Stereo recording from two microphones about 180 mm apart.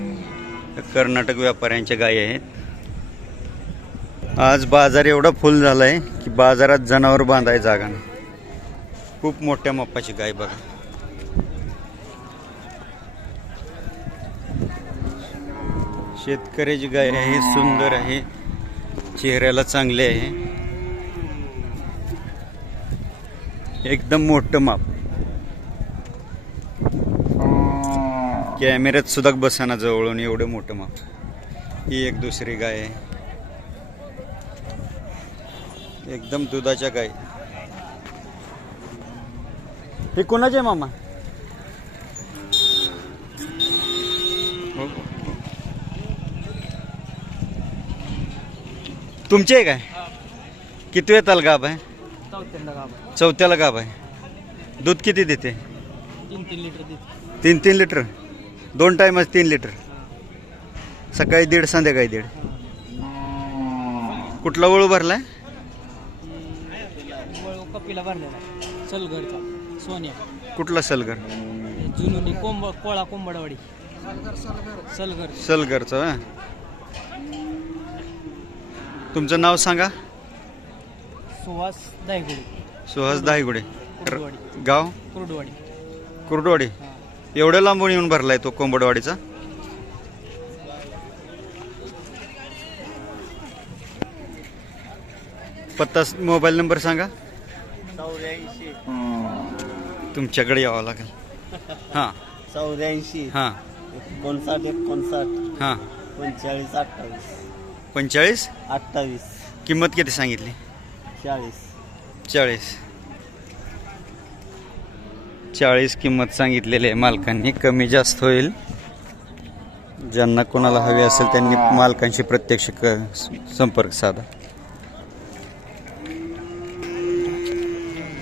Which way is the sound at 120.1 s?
20° left (ahead or behind).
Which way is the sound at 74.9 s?
20° right (ahead or behind).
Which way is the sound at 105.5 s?
Centre (ahead or behind).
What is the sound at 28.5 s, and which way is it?
Speech, 5° right (ahead or behind).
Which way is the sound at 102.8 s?
40° right (ahead or behind).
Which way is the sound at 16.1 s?
Centre (ahead or behind).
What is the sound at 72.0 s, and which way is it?
Speech, 25° right (ahead or behind).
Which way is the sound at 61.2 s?
20° right (ahead or behind).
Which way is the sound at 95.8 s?
Centre (ahead or behind).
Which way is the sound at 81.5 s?
15° right (ahead or behind).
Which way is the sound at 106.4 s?
40° right (ahead or behind).